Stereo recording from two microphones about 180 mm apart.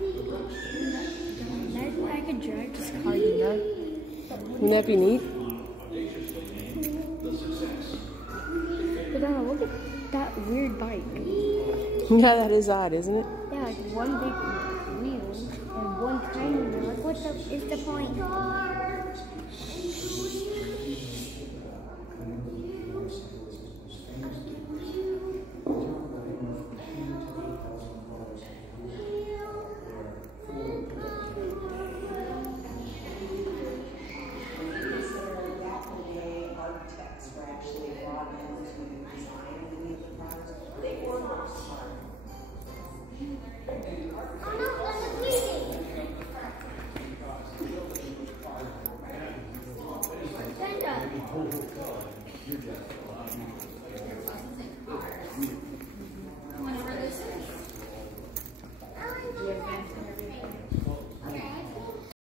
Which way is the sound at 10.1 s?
15° left (ahead or behind).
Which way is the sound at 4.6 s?
25° left (ahead or behind).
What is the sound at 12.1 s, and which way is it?
A woman's voice, 20° left (ahead or behind).